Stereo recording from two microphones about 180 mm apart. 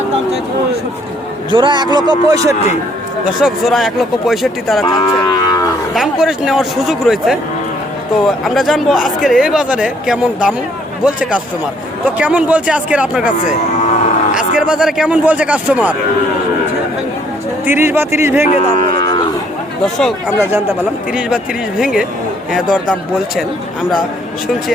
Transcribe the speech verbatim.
জোড়া এক লক্ষ পঁয়ষট্টি। দর্শক জোড়া এক লক্ষ পঁয়ষট্টি তারা চাচ্ছে, দাম করে নেওয়ার সুযোগ রয়েছে। তো আমরা জানবো আজকের এই বাজারে কেমন দাম বলছে কাস্টমার। তো কেমন বলছে আজকের আপনার কাছে, আজকের বাজারে কেমন বলছে কাস্টমার? তিরিশ বা তিরিশ ভেঙে দাম বলে। দর্শক আমরা জানতে পারলাম তিরিশ বা তিরিশ ভেঙে দরদাম বলছেন। আমরা শুনছি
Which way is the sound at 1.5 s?
25° right (ahead or behind).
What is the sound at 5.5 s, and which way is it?
Livestock, 20° left (ahead or behind).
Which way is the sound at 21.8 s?
5° right (ahead or behind).